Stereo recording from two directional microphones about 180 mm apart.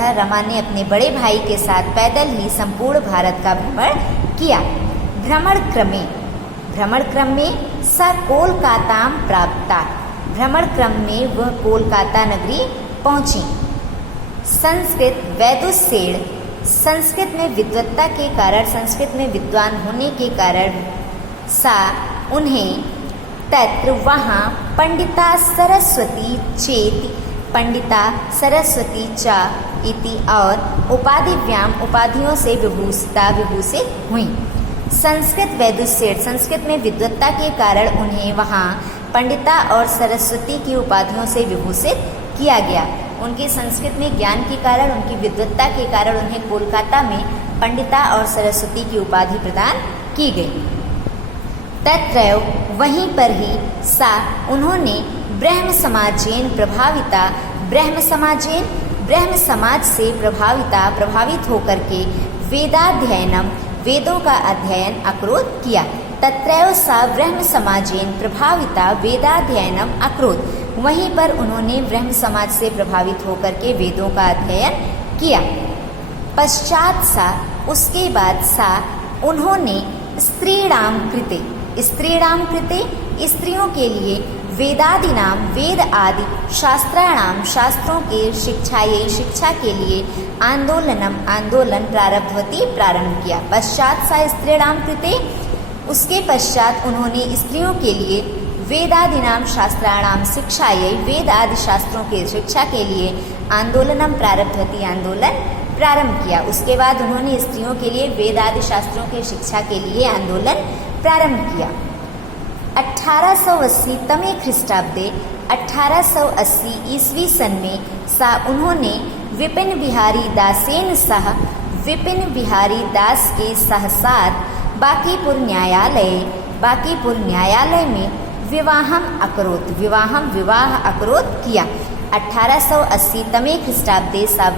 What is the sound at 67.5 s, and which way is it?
A woman's voice, 20° right (ahead or behind).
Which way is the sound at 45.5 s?
15° right (ahead or behind).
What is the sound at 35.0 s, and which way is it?
A woman's voice, 20° right (ahead or behind).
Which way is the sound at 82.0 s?
20° right (ahead or behind).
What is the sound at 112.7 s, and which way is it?
A woman's voice, 20° right (ahead or behind).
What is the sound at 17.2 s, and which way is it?
A woman's voice, 20° right (ahead or behind).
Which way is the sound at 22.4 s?
20° right (ahead or behind).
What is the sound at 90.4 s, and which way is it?
A woman's voice, 20° right (ahead or behind).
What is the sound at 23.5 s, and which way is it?
A woman's voice, 20° right (ahead or behind).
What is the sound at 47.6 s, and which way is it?
A woman's voice, 15° right (ahead or behind).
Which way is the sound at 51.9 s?
20° right (ahead or behind).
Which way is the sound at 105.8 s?
15° right (ahead or behind).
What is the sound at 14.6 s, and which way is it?
A woman's voice, 20° right (ahead or behind).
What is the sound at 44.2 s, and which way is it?
A woman's voice, 15° right (ahead or behind).